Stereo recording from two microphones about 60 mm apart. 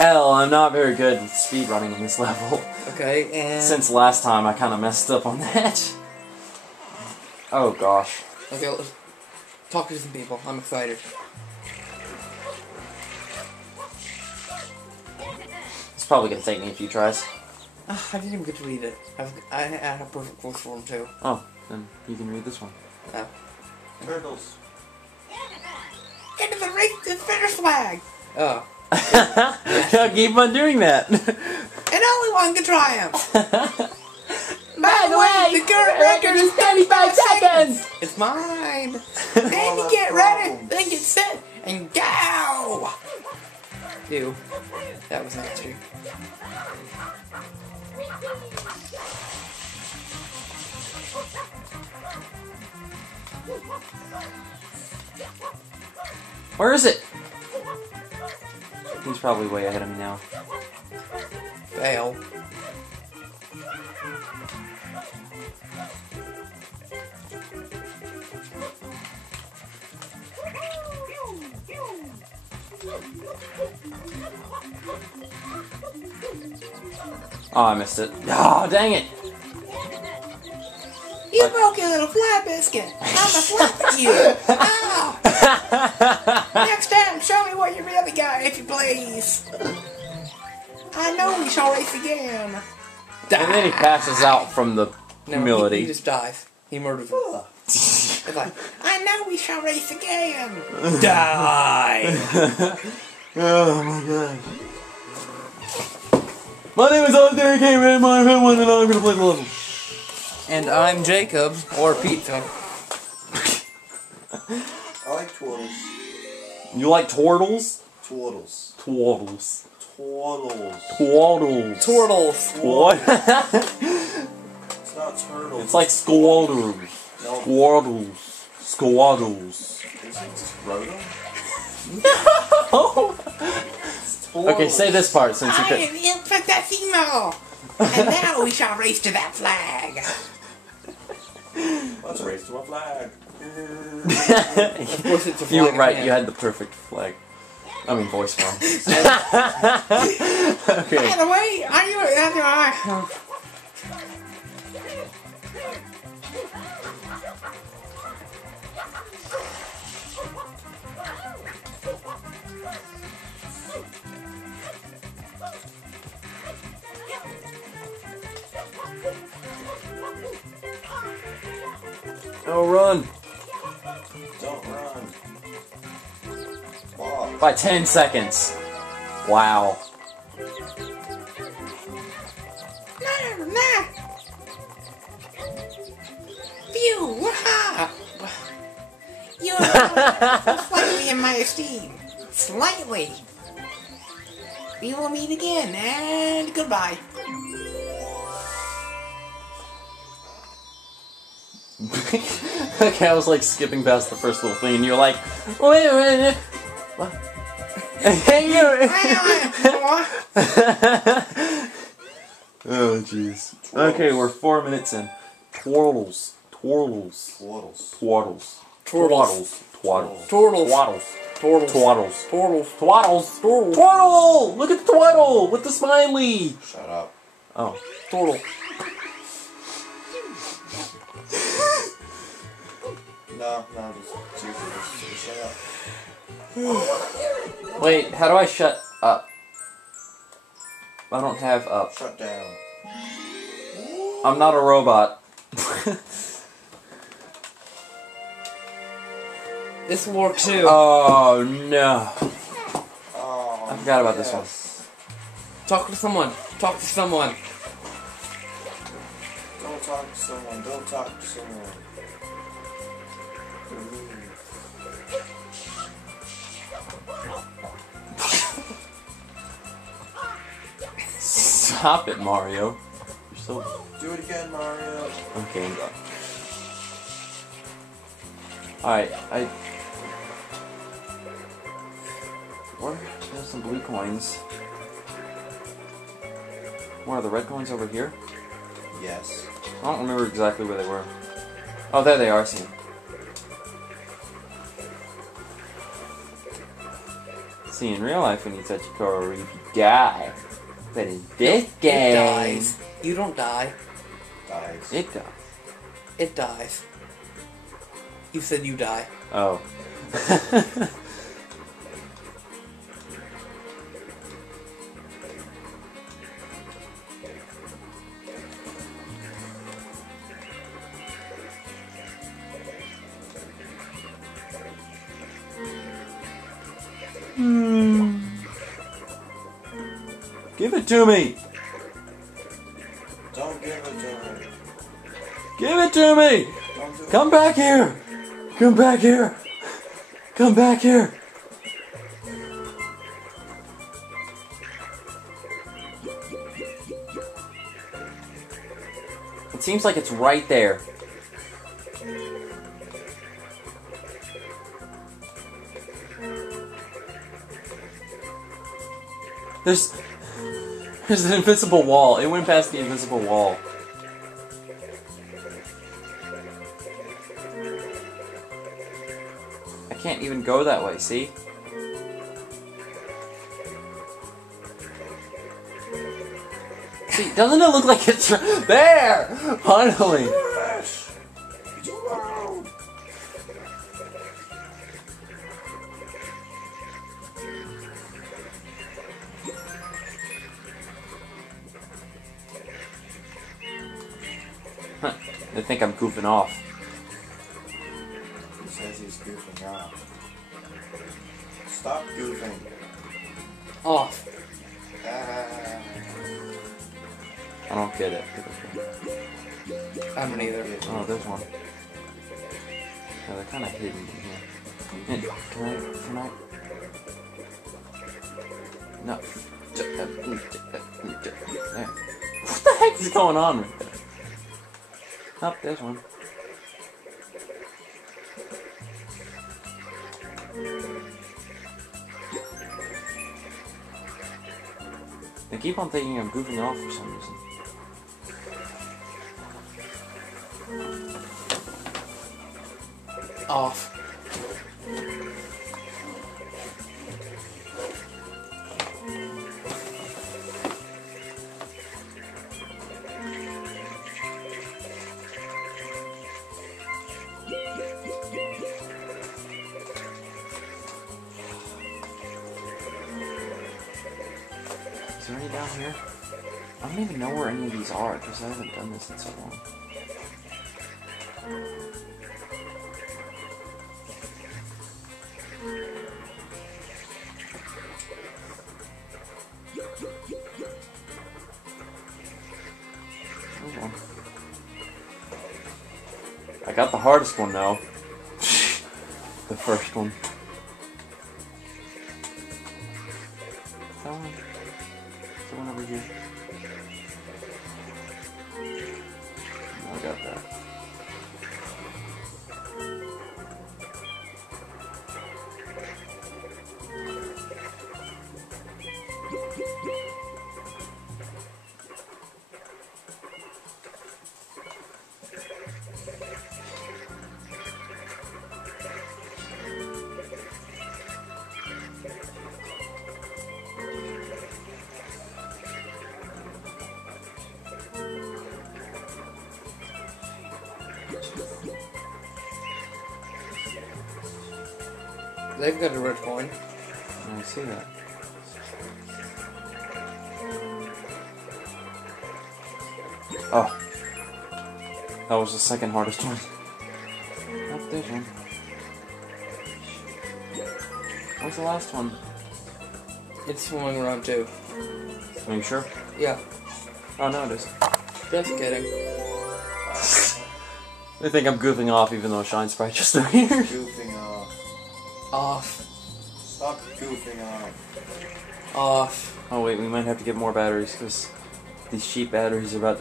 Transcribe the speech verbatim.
Hell, I'm not very good at speedrunning in this level. Okay, and... Since last time, I kind of messed up on that. Oh, gosh. Okay, let's talk to some people. I'm excited. It's probably going to take me a few tries. Uh, I didn't even get to read it. I've, I had a perfect voice form, too. Oh, then you can read this one. Oh. Turtles. Get to the race to finish flag! Oh. I'll keep on doing that. And only one can triumph. By the way, the current record is thirty-five seconds. It's mine. And you get ready, then get set, and go. Ew, that was nasty. Where is it? He's probably way ahead of me now. Fail. Oh, I missed it. Oh, dang it! You what? Broke your little fly biscuit. I'm a flap you. Oh. Next time, show me what you really got, if you please. I know we shall race again. Die. And then he passes out from the no, humility. He, he just dies. He murders him. It's like, I know we shall race again. Die. Oh my god. My name is Alexander K. Red, my friend one, and I'm gonna play the level. And I'm Jacob, or Pizza. I like turtles. You like turtles? Turtles. Turtles. Turtles. Turtles. Turtles. What? It's not turtles. It's like squaddles. No. Squaddles. Squaddles. No! Okay, say this part since you could. I am Il Fantasimo! And now we shall race to that flag! Let's race to a flag. Of course it's a flag. You were right, you had the perfect flag. I mean, voice form. Okay. By the way, are you... Oh, run! Don't run. Oh. By ten seconds. Wow. Nah, nah. Phew! Waha! You're slightly in my esteem. Slightly. We will meet again, and goodbye. Okay, I was like skipping past the first little thing, and you're like, wait a minute. What? Hey, you. Oh, jeez. Okay, we're four minutes in. Twirtles. Twirtles. Twaddles. Twaddles. Twaddles. Twaddles. Twaddles. Twaddles. Twaddles. Twaddles. Twaddles. Twaddles. Twaddles. Twaddle! Look at the twaddle with the smiley. Shut up. Oh. Twaddle. No, no, just, just, just shut up. Wait, how do I shut up? I don't have up. Shut down. I'm not a robot. This will work too. Oh no. Oh, I forgot about yes. this one. Talk to someone. Talk to someone. Don't talk to someone. Don't talk to someone. Stop it, Mario. You're so... Do it again, Mario. Okay. Alright, I... Where? There's some blue coins. Where are the red coins over here? Yes. I don't remember exactly where they were. Oh, there they are, I see them. See, in real life, when you touch a Korori, you die. But in this game... It dies. You don't die. Dies. It dies. It dies. You said you die. Oh. Hmm. Give it to me! Don't give it to me. Give it to me! Don't do Come it. back here! Come back here! Come back here! It seems like it's right there. There's... There's an invisible wall. It went past the invisible wall. I can't even go that way, see? See, doesn't it look like it's... There! Finally! Huh. They think I'm goofing off. Who says he's goofing off? Stop goofing. Off. Uh, I don't get it. I don't either. Oh, there's one. Yeah, they're kind of hidden in here. And can I? Can I? No. There. What the heck is going on right there? Oh, there's one. They keep on thinking I'm goofing off for some reason. Off. Is there any down here? I don't even know where any of these are because I haven't done this in so long. There's one. I got the hardest one now. The first one. That one. The one over here. I got that. They've got a red coin. I see that. Oh. That was the second hardest one. Oh, there's one. What was the last one? It's swimming around too. Are you sure? Yeah. Oh, no, it isn't. Just kidding. They think I'm goofing off even though Shine Sprite just appeared. Goofing off. Off. Stop goofing off. Off. Oh wait, we might have to get more batteries because these cheap batteries are about to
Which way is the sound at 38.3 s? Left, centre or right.
Left.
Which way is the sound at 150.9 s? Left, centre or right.
Left.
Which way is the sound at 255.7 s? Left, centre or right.
Left.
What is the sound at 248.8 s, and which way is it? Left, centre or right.
Music, right.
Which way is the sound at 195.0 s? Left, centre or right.
Left.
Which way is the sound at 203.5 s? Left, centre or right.
Centre.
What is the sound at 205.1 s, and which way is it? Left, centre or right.
Speech, centre.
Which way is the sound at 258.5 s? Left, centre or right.
Centre.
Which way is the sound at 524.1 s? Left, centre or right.
Centre.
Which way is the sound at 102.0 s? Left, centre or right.
Left.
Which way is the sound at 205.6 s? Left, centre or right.
Right.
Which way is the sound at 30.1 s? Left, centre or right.
Right.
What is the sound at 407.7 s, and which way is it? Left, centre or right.
Speech, centre.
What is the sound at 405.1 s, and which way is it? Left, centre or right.
Music, left.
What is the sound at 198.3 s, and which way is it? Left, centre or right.
Music, centre.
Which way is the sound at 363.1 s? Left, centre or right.
Centre.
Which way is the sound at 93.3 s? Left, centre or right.
Left.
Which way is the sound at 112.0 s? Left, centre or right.
Left.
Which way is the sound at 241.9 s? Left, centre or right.
Left.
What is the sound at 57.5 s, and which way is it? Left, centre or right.
Music, centre.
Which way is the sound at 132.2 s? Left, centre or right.
Centre.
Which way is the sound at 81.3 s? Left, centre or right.
Left.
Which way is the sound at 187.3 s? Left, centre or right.
Left.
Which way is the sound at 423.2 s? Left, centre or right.
Centre.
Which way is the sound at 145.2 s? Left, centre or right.
Left.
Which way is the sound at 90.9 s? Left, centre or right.
Left.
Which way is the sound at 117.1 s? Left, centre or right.
Centre.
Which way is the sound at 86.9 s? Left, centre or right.
Left.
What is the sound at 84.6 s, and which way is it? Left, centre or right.
Cough, left.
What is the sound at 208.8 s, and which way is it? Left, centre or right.
Speech, left.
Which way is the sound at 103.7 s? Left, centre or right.
Centre.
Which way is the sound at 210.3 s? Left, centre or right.
Centre.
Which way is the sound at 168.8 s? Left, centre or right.
Centre.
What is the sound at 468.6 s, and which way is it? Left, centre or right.
Speech, centre.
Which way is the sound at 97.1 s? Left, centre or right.
Left.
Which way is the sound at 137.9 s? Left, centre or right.
Left.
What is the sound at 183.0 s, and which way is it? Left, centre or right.
Music, left.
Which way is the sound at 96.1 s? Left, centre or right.
Left.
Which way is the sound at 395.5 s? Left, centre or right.
Right.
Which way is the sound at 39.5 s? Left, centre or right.
Left.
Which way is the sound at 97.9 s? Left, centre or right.
Left.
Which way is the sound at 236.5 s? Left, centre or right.
Left.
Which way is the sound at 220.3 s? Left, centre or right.
Left.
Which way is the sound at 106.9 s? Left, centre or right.
Right.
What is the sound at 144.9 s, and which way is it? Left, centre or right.
Speech, left.